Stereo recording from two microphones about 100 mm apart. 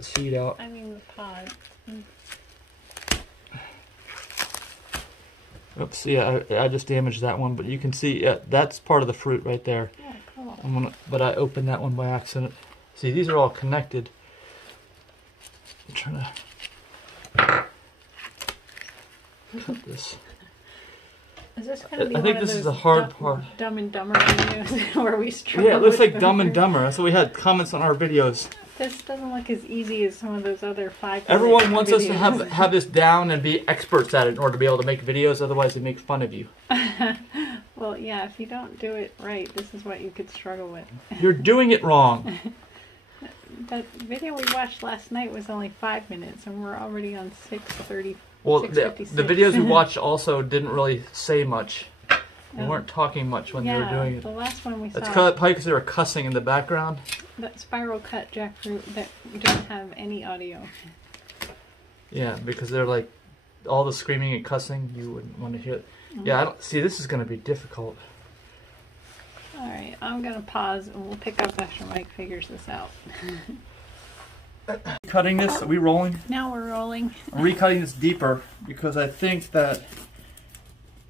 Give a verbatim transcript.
seed out. I mean the pod. Mm. Oops, see, I, I just damaged that one, but you can see uh, that's part of the fruit right there. Oh, cool. I'm gonna, but I opened that one by accident. See, these are all connected. I'm trying to cut this. Is this gonna be I think this is the hard dumb, part. Dumb and Dumber videos where we struggle. Yeah, it looks like Dumb and Dumber. That's what we had comments on our videos. This doesn't look as easy as some of those other five. Everyone wants videos. us to have have this down and be experts at it in order to be able to make videos. Otherwise, they make fun of you. Well, yeah, if you don't do it right, this is what you could struggle with. You're doing it wrong. That video we watched last night was only five minutes, and we're already on six thirty. Well, the, the videos we watched also didn't really say much. They um, weren't talking much when yeah, they were doing it. The last one we That's saw. That's probably because they were cussing in the background. That spiral cut jackfruit that didn't have any audio. Yeah, because they're like all the screaming and cussing. You wouldn't want to hear it. Mm-hmm. Yeah, I don't see. This is going to be difficult. All right, I'm going to pause and we'll pick up after Mike figures this out. Cutting this? Are we rolling? Now we're rolling. I'm recutting this deeper because I think that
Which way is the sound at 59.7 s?
25° left (ahead or behind).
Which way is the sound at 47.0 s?
30° left (ahead or behind).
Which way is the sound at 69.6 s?
35° left (ahead or behind).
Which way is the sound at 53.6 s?
30° left (ahead or behind).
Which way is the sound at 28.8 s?
35° left (ahead or behind).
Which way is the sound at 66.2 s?
40° left (ahead or behind).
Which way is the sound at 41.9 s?
65° left (ahead or behind).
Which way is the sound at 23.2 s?
30° left (ahead or behind).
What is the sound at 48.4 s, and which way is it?
Speech, 40° left (ahead or behind).